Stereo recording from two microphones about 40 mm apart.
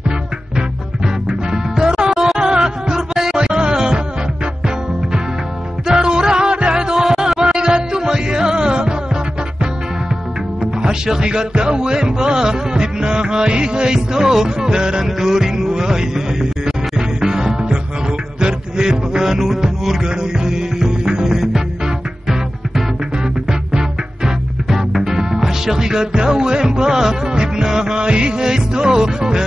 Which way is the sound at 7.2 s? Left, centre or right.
Centre.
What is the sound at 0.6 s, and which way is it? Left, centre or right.
Music, centre.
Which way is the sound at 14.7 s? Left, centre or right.
Centre.